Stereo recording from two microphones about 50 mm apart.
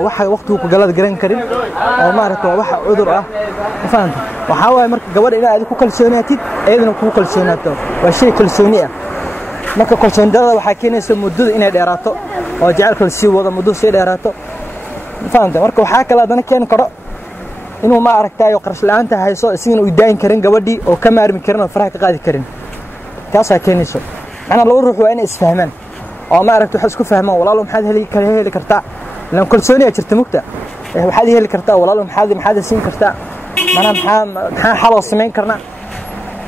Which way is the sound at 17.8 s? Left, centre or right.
Left.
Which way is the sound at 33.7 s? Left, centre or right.
Left.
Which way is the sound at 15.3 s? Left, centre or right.
Left.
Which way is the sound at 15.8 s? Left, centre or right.
Left.